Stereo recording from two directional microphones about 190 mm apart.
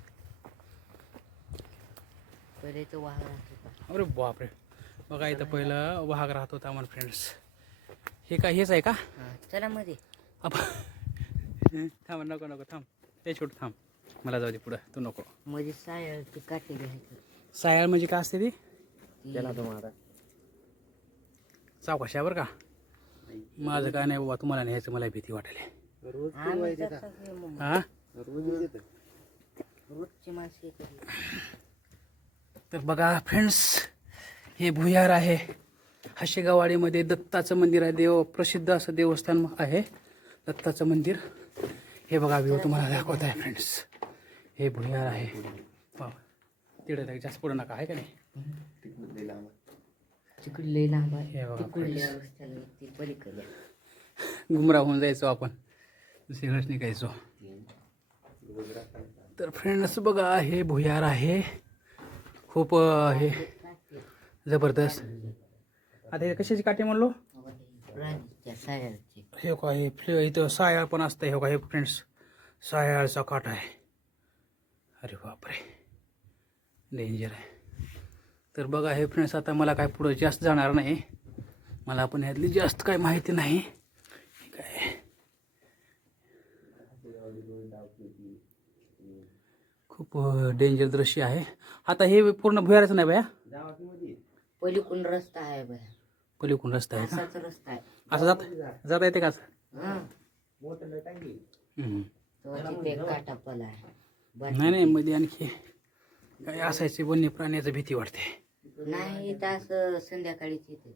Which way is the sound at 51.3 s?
15° right (ahead or behind).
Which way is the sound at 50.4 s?
20° left (ahead or behind).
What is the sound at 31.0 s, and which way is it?
Speech, 10° right (ahead or behind).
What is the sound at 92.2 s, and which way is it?
Speech, 5° right (ahead or behind).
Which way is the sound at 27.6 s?
10° right (ahead or behind).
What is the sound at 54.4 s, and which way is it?
Speech, 15° right (ahead or behind).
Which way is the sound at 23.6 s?
20° right (ahead or behind).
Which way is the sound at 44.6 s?
15° right (ahead or behind).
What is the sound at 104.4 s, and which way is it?
A man's voice, 25° right (ahead or behind).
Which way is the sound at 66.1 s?
10° left (ahead or behind).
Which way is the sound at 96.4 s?
25° right (ahead or behind).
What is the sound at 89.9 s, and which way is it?
Speech, 15° right (ahead or behind).